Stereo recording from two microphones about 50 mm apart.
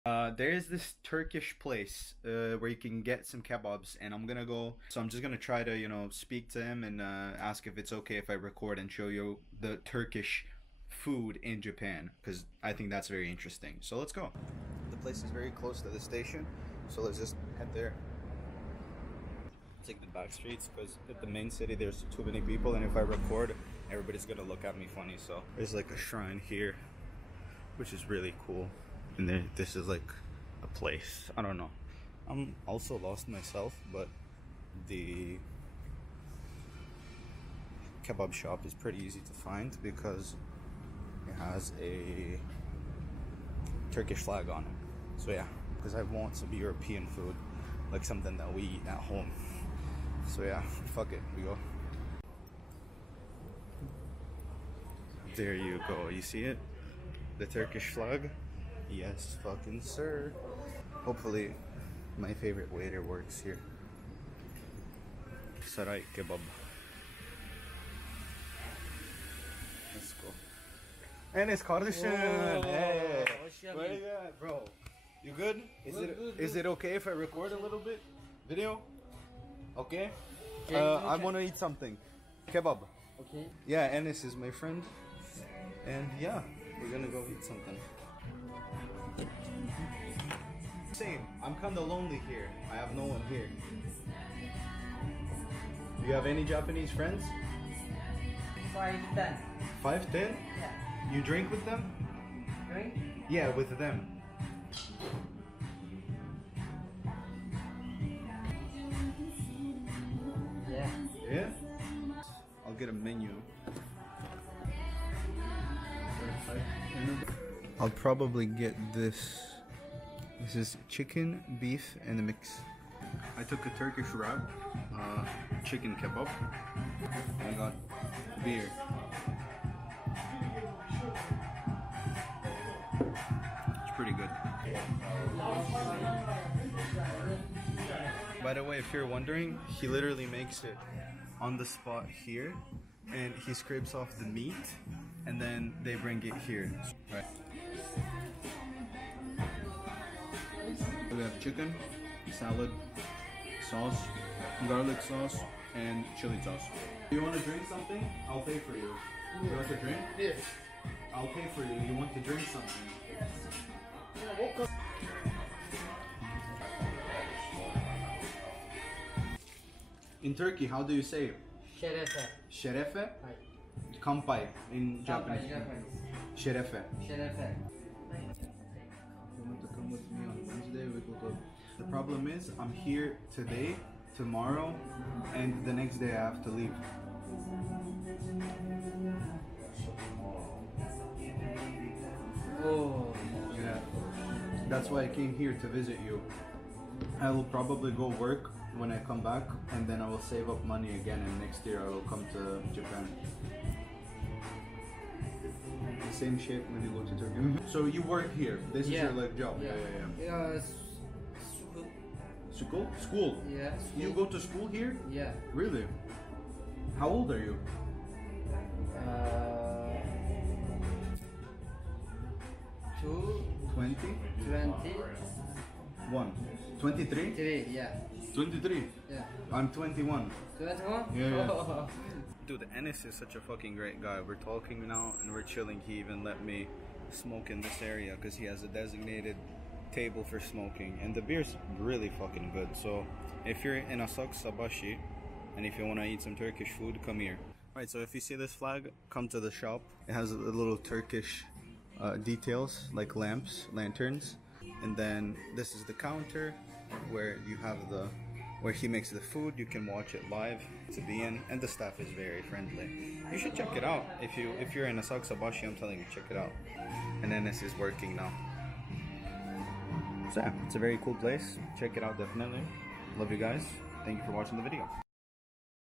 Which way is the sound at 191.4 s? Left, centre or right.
Centre.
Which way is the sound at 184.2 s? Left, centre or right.
Centre.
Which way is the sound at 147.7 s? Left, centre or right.
Centre.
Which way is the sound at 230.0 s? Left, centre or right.
Centre.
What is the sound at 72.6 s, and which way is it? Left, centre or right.
A man's voice, right.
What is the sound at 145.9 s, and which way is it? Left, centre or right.
Speech, centre.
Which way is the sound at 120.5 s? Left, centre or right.
Centre.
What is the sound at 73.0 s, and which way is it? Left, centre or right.
Finger snapping, centre.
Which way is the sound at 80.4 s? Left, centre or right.
Centre.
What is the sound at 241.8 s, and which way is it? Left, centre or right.
Speech, right.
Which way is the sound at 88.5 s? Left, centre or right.
Centre.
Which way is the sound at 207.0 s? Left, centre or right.
Centre.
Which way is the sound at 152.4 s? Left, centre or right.
Centre.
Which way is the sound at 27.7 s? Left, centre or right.
Centre.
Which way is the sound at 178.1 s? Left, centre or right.
Centre.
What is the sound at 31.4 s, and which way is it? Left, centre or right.
Speech, centre.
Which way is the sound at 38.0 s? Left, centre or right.
Centre.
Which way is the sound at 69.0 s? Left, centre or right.
Centre.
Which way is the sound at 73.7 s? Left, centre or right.
Centre.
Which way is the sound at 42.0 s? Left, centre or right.
Centre.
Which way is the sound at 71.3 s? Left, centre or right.
Centre.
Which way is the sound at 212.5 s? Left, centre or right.
Centre.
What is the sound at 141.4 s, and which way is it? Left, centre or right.
Speech, centre.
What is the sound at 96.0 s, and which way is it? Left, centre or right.
Speech, centre.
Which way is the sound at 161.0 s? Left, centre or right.
Centre.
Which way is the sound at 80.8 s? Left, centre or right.
Centre.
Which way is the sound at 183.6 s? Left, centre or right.
Centre.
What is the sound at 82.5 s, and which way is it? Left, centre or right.
A man's voice, centre.